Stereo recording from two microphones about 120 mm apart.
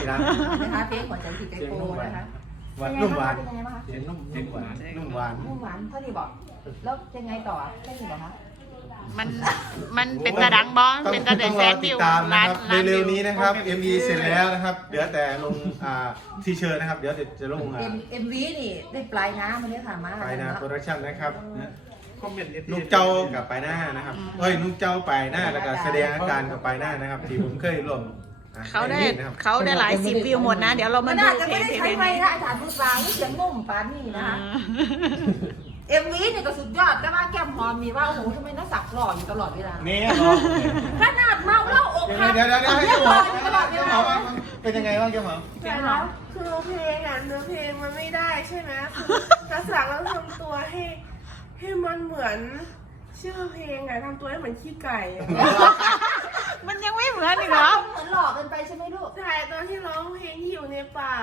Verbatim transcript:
นะคะเพลงหัวใจผิดไกโปนะคะหวานนุ่มหวานเสียงนุ่มนุ่มหวานนุ่มหวานนุ่มหวานเท่าที่บอกแล้วยังไงต่อแค่นี้เหรอคะมันมันเป็นตาดังบอลเป็นตาเดือดแสนวิวร้านเร็วๆนี้นะครับ เอ็ม วี เสร็จแล้วนะครับเดี๋ยวแต่ลงทีเชิร์นะครับเดี๋ยวจะลง เอ็ม วี นี่ได้ปลายน้ำมันเนี่ยค่ะมาปลายน้ำโปรดักชั่นนะครับนุกเจ้ากับปลายหน้านะครับเฮ้ยนุกเจ้าปลายหน้าแล้วก็แสดงอาการกับปลายหน้านะครับที่ผมเคยร่วมเขาได้เขาได้หลายสิบวิวหมดนะเดี๋ยวเรามาดูเพลงเพลงนี้ไม่ได้ถามผู้ฟังเสียงนุ่มปานนี่นะคะเอ็ม วี เนี่ยก็สุดยอดแต่ว่าแก้มหอมมีว่าโอ้โหทำไมน้าสักหล่ออยู่ตลอดเวลาเนี่ยขนาดเมาเหล้าอกหักเดี๋ยวเดี๋ยวเดี๋ยวให้หอมตลอดเวลาเป็นยังไงบ้างแก้มหอมแก้มหอมคือเพลงอ่ะเนื้อเพลงมันไม่ได้ใช่ไหมน้าสักแล้วทำตัวให้ให้มันเหมือนชื่อเพลงอ่ะทำตัวให้เหมือนขี้ไก่มันยังไม่เหมือนอีกเหรอเหมือนหลอกกันไปใช่ไหมลูกใช่ตอนที่ร้องเพลงที่อยู่ในป่า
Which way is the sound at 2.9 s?
5° left (ahead or behind).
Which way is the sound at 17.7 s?
20° right (ahead or behind).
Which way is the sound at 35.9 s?
20° right (ahead or behind).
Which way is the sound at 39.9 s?
5° left (ahead or behind).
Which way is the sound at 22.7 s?
Centre (ahead or behind).